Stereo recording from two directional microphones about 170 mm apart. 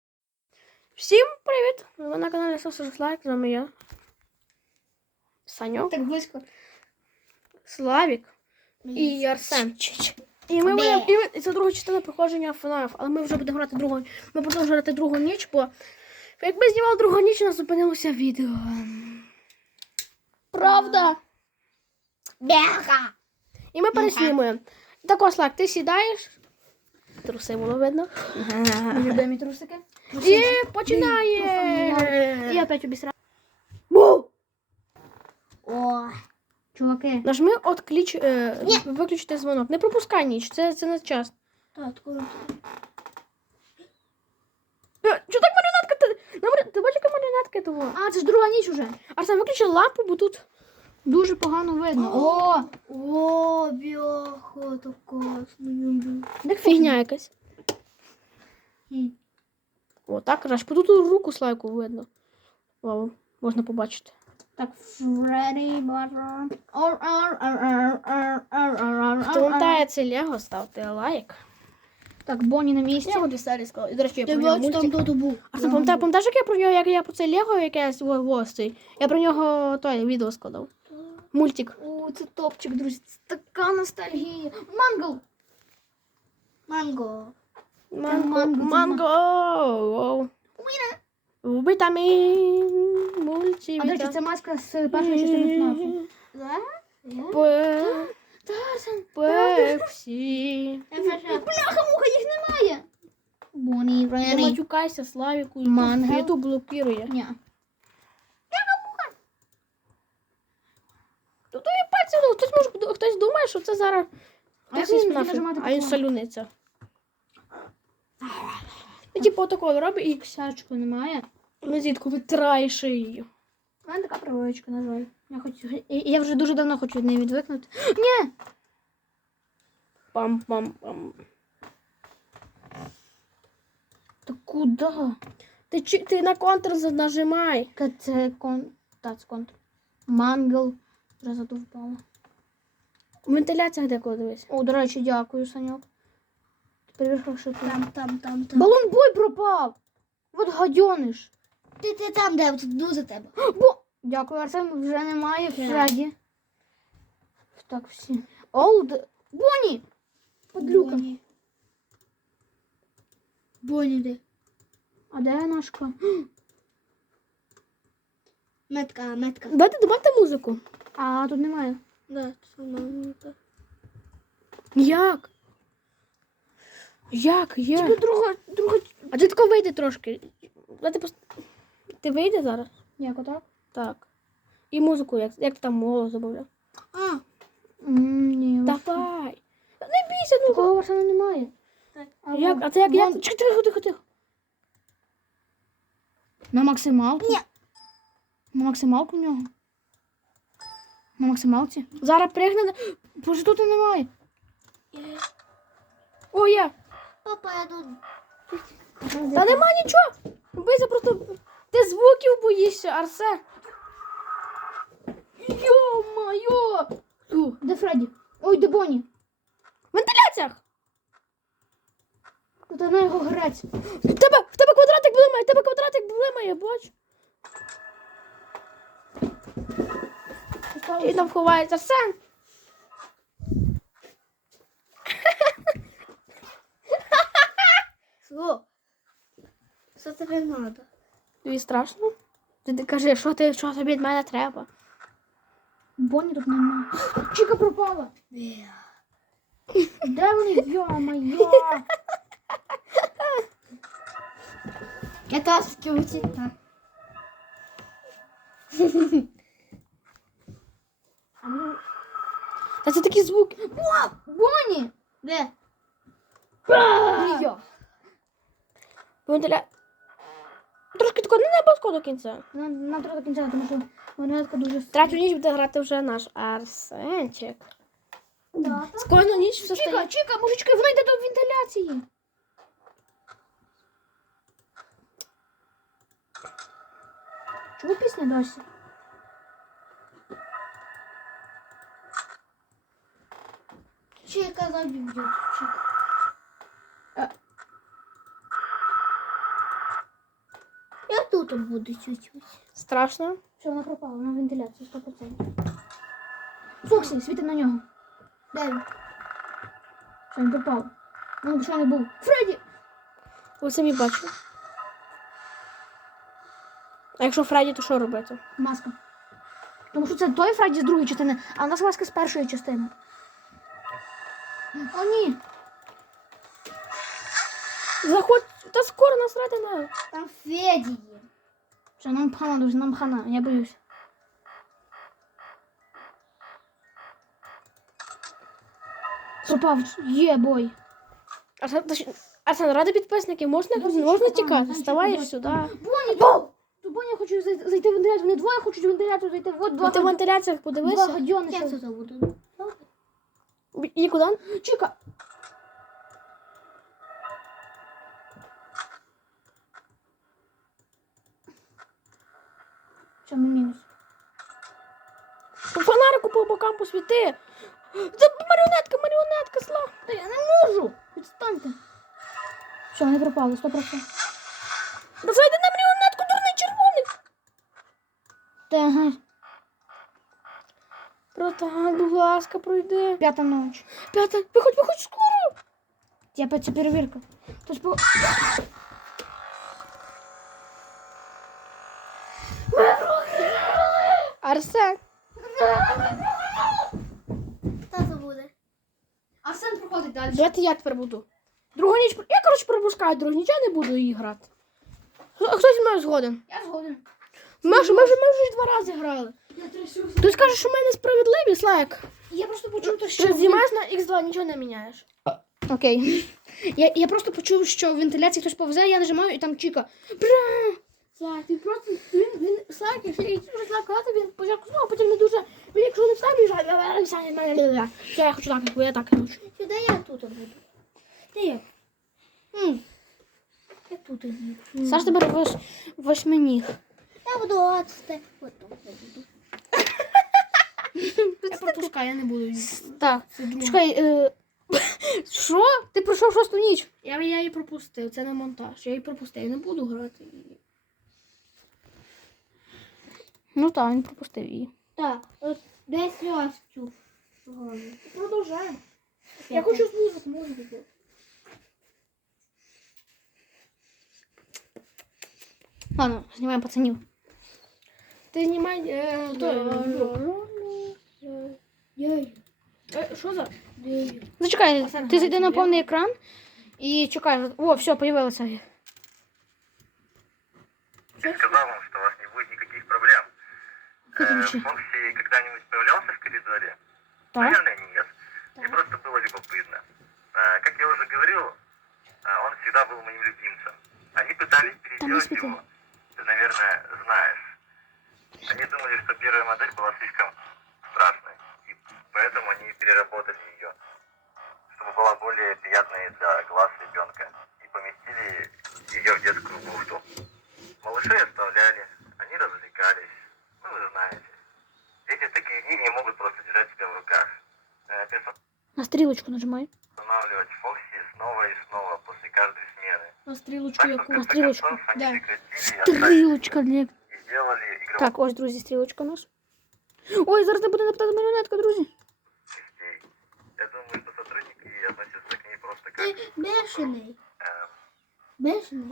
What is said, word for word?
Всім привіт! Ви на каналі Слайк, з вами я. Саньок. Так близько. Славік. І Арсен. І ми будемо, і це друга частина проходження еф ен еф, але ми вже будемо грати другу. Ми продовжуємо грати другу ніч, бо якби знімали другу ніч, у нас зупинилося відео. Правда? Беха! І ми переснімуємо. Так ось, Слайк, ти сідаєш. Труси було видно. Любимі трусики. І починає! І опять обісрав. Бу! О, чуваки. Нажми отключ, е, виключити дзвонок. Не пропускай ніч, це, це не час. Так, коли. Чого так маріонетка? Ти, ти бачиш, яка маріонетка того? А, це ж друга ніч уже. Арсен, виключи лампу, бо тут дуже погано видно. О! О, бляха, так класно. Так фігня якась. О, так, краще. Тут руку Слайку видно. Вау, можна побачити. Так, Фредді Базар. Хто пам'ятає це Лего, ставте лайк. Так, Бонні на місці. Я його дві серії сказала. І, до речі, я про нього мультик. А ти пам'ятаєш, як я про нього, як я про це Лего, яке волосся? Я про нього той відео складав. Мультик. О, це топчик, друзі. Це така ностальгія. Манго! Манго. Манго. Манго. Вітамін. Мультивітамін. А, до речі, це маска з першої частини ФНАФу. Пепсі. Бляха-муха, їх немає. Бонні, Рені. Не матюкайся, Славіку. Манго. Ютуб блокирує. Ні. Бляха-муха. Тут є пальці, ну, хтось, може, хтось думає, що це зараз... Хтось а він солюниця. І типу отакого робить і ксячку немає. Ми звідку витираєш її. У мене така привичка, на жаль. Я, хочу... я вже дуже давно хочу від неї відвикнути. Ні! Пам-пам-пам. Та куди? Ти, ти на контр нажимай. Це кон... Так, це контр. Мангл. Вже задовбала. Вентиляція деколи дивись. О, до речі, дякую, Саньок. Перевірка, що там, там, там, там. Балонбой пропав! От гадьониш. Ти, ти там, де тут йду за тебе. Бо... Дякую, Арсен, вже немає в Фредді. Так, всі. Олд... Бонні! Подлюка. Бонні. Бонні де? А де нашка? Метка, метка. Давайте добавте музику. А тут немає. Да, тут немає. Як? Як? Як? Тебе друга, друга... А ти тако вийди трошки. Ти, пост... ти вийди зараз? Як, отак? Так. І музику, як, як ти там голос забавляв? А. Mm, ні, давай. Не бійся, ну. Такого Арсена немає. Так. А, як? А це як? Вон... як? Тихо, тихо, тихо. На максималку? Ні. На максималку в нього? На максималці? Зараз пригне. Боже, тут немає. О, є. Папа, я тут. Та нема нічого. Бийся просто. Ти звуків боїшся, Арсен. Йо-майо. Де Фредді? Ой, де Бонні? В вентиляціях. Тут вона його грець. В тебе, в тебе квадратик блимає, в тебе квадратик блимає, бач. І там ховається Арсен. Що? Що тобі треба? Тобі страшно? Ти, ти кажи, що, ти, що тобі від мене треба? Бонні тут немає. Чіка пропала. Де вони? Йо-майо. Я теж втюці. Та це такі звуки. О, Бонні! Де? Йо. Вентиля... Трошки тако, не обов'язково до кінця. Нам треба до кінця, тому що вентилятка дуже... Третю ніч буде грати вже наш Арсенчик. Да, з кожну ніч все стає. Чіка, чіка, мужички, вона йде до вентиляції. Чому пісня досі? Чи я казав дівчинчик? Я тут буду чуть-чуть. Страшно? Що вона пропала на вентиляцію сто відсотків. Фоксі, світи на нього. Де він? Що він пропав? Ну, що не був? Фредді! Ви самі бачите. А якщо Фредді, то що робити? Маска. Тому що це той Фредді з другої частини, а у нас маска з першої частини. О, ні! Заходь, та скоро нас радина. Там Федді є. Що, нам хана, друзі, нам хана, я боюсь. Пропав, є бой. Арсен, Арсен, ради підписники, можна, можна тікати? Вставаєш сюди. Бонні, то Бонні, я хочу зайти в вентиляцію, вони двоє хочуть в вентиляцію зайти. Вот два. Ти в вентиляціях подивишся? Два гадьони. Я це забуду. І куди? Чіка. Що, ми мінус? Фонарику по бокам посвіти. Це маріонетка, маріонетка, сла. Та я не можу. Відстаньте. Що, вони пропали, сто процентів. Да зайди на маріонетку, дурний червоний. Та ага. Братан, будь ласка, пройди. П'ята ночь. П'ята, виходь, виходь скоро. Я опять ця перевірка. Тож по... Арсен. Тато буде. Арсен проходить далі. Давайте я тепер буду. Другу ніч... Я, коротше, пропускаю другу ніч, я не буду її грати. Хтось з мене згоден? Я згоден. Ми вже, ми вже, ми вже два рази грали. Я трясуся. Ти скажеш, що в мене справедливі, Слайк? Я просто почув, то, що... Ти знімаєш на ікс два, нічого не міняєш. Окей. Я, я просто почув, що в вентиляції хтось повзе, я нажимаю і там Чіка. Бра! Слайк, ти просто... Він, він, Слайк, якщо я дуже Слайк казати, він почав, ну, а потім не дуже... Він якщо не встав, біжать, я сам від мене... Що я хочу так, бо я так хочу. Де я тут буду? Де я? М. Я тут буду. Саш, тепер ваш, восьминіг. Я буду отсте. Вот тут я буду. Я пропускаю, я не буду. Так, чекай, що? Ти пройшов шосту ніч? Я, я її пропустив, це не монтаж. Я її пропустив, я не буду грати її. Ну так, він пропустив її. Так, от десь ось цю. Продовжаємо. Я, я хочу з музику, музику. Ладно, знімаємо пацанів. Ти знімай... Е, е, що за? Зачекай, ти зайди на повний екран і чекай. О, все, появилося. Я сказал вам, что у вас не будет никаких проблем. Фокси когда-нибудь появлялся в коридоре? Наверное, нет. Мне просто было любопытно. Как я уже говорил, он всегда был моим любимцем. Они пытались переделать его. Ты, наверное, знаешь. Они думали, что первая модель была слишком страшной, и поэтому они переработали ее, чтобы была более приятной для глаз ребенка, и поместили ее в детскую бухту. Малышей оставляли, они развлекались, ну вы знаете. Дети в такие дни не могут просто держать себя в руках. На стрелочку нажимай. Устанавливать Фокси снова и снова после каждой смены. На стрелочку, так, на стрелочку. Да. Стрелочка для... Так, ось, друзі, стрілочка у нас. Ой, зараз не буде напитати маріонетка, друзі. Я думаю, що сотрудники относяться к ней просто как... Бешеный. Бешеный.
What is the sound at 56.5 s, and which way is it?
Speech, 5° right (ahead or behind).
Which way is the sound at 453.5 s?
20° left (ahead or behind).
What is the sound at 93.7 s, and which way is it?
Speech, centre (ahead or behind).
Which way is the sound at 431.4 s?
45° right (ahead or behind).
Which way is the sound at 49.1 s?
5° right (ahead or behind).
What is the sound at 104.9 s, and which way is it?
Speech, 10° right (ahead or behind).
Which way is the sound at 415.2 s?
20° left (ahead or behind).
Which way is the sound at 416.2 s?
45° left (ahead or behind).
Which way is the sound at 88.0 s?
5° left (ahead or behind).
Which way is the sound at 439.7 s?
35° left (ahead or behind).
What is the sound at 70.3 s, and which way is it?
Speech, 5° right (ahead or behind).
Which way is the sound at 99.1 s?
5° left (ahead or behind).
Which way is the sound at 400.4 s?
30° left (ahead or behind).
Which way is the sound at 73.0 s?
Centre (ahead or behind).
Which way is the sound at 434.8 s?
25° left (ahead or behind).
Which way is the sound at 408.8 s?
5° left (ahead or behind).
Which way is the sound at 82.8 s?
Centre (ahead or behind).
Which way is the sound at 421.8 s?
25° left (ahead or behind).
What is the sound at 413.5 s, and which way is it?
A woman's voice, 20° right (ahead or behind).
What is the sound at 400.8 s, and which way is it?
A woman's voice, 10° left (ahead or behind).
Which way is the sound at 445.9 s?
20° left (ahead or behind).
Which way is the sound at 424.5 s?
30° right (ahead or behind).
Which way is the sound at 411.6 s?
20° right (ahead or behind).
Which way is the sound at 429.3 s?
40° right (ahead or behind).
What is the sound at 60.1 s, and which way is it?
Speech, centre (ahead or behind).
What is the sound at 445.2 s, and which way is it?
Speech, 35° left (ahead or behind).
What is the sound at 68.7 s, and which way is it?
Speech, centre (ahead or behind).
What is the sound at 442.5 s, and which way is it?
A child's voice, 25° left (ahead or behind).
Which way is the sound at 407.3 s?
Centre (ahead or behind).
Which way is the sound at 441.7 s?
35° left (ahead or behind).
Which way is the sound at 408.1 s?
20° left (ahead or behind).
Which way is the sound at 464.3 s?
5° right (ahead or behind).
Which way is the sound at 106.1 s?
5° right (ahead or behind).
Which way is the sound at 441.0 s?
25° left (ahead or behind).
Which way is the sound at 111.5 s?
Centre (ahead or behind).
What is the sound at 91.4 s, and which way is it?
Speech, centre (ahead or behind).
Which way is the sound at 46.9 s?
10° right (ahead or behind).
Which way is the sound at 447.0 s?
30° left (ahead or behind).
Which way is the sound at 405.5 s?
5° right (ahead or behind).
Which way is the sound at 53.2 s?
10° right (ahead or behind).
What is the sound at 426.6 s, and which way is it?
A woman's voice, 45° right (ahead or behind).